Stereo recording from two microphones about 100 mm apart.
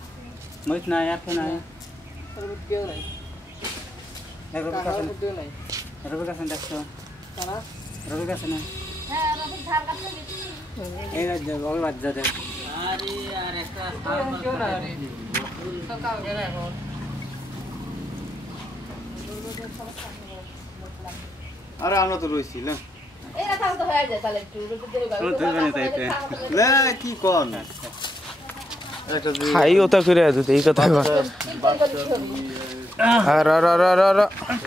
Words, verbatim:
Mới này áp thế này. Rồi bút kêu này. Này rồi cái bút kêu này. Rồi cái sandak cho. Sao? Rồi cái sana. হ্যাঁ রবি ধান কাটতে দিছি এই রাত যাবে ওই বাদ যাবে আরে আর একটা সামান করে সকাল গেলে এখন আরে আমরা তো রইছি না এই রাত তো হয়ে যায় তাহলে একটু না কি কোন না খাই ওটা করে দিতে এই কথা আর আর আর আর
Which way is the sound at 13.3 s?
50° right (ahead or behind).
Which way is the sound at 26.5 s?
35° left (ahead or behind).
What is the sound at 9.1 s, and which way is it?
Music, 30° right (ahead or behind).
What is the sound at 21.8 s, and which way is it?
Speech, 30° left (ahead or behind).